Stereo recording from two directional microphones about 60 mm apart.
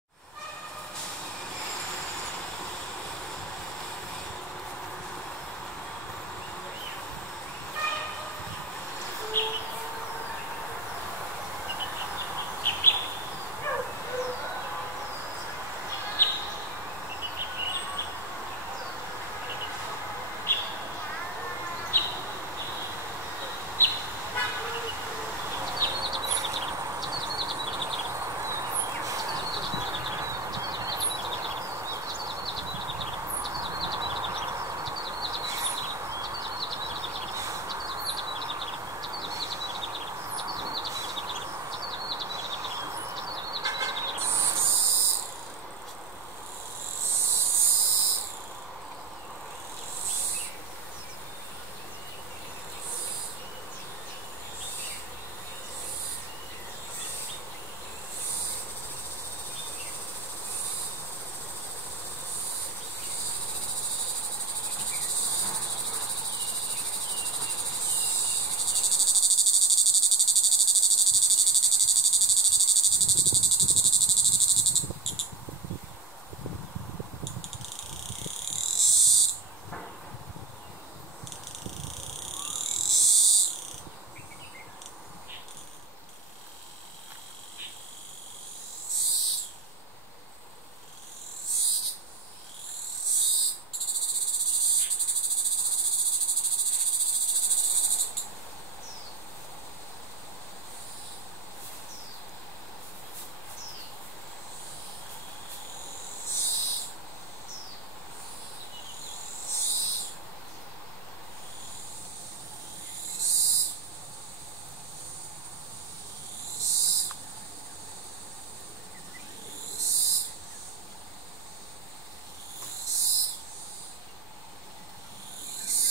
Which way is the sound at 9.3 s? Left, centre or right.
Left.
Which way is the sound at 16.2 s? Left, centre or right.
Left.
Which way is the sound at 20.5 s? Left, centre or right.
Left.